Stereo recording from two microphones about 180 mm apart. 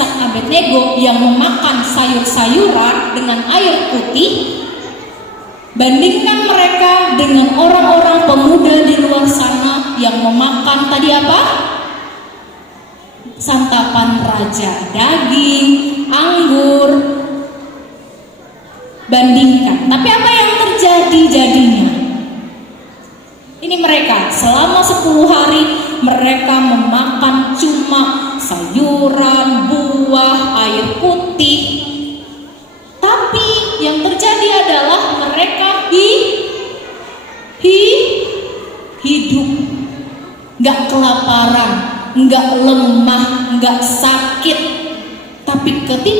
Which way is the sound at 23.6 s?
35° left (ahead or behind).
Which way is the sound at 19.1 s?
35° left (ahead or behind).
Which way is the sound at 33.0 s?
35° left (ahead or behind).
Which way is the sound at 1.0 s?
35° left (ahead or behind).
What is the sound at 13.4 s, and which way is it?
Music, 35° left (ahead or behind).